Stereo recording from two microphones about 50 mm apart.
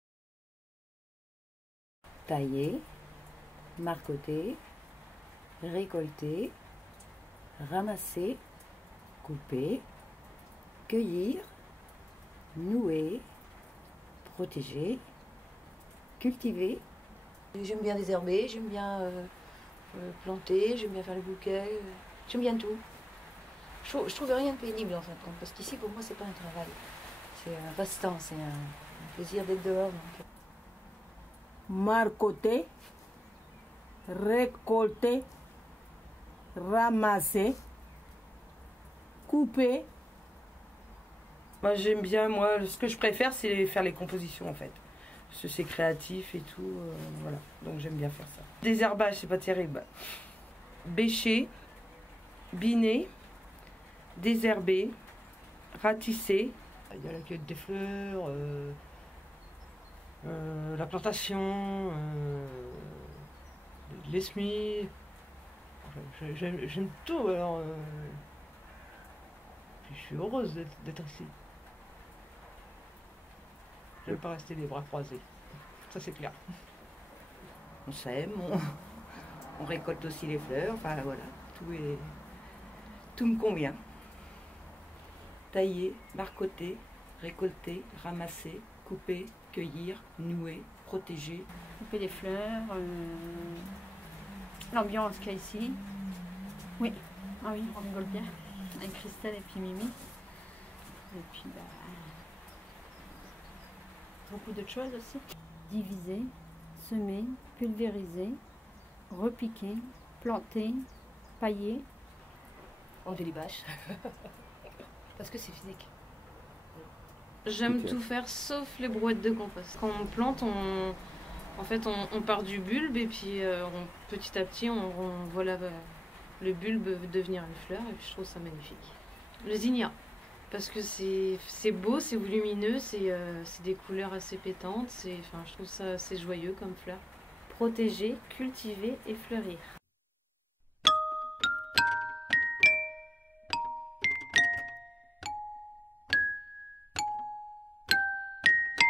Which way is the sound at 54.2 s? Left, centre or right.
Left.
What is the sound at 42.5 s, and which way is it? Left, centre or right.
Speech, left.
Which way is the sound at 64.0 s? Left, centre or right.
Centre.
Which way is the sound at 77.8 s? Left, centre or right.
Left.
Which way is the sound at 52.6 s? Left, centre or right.
Centre.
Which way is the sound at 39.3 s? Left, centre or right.
Left.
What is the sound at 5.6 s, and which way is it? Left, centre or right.
Speech, left.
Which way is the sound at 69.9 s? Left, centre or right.
Centre.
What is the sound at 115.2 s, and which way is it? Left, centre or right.
Speech, left.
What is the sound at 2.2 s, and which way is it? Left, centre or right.
Speech, left.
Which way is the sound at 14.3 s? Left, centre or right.
Left.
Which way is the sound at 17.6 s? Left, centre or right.
Centre.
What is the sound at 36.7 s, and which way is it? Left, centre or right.
Speech, left.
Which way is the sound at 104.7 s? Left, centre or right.
Left.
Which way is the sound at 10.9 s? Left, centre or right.
Left.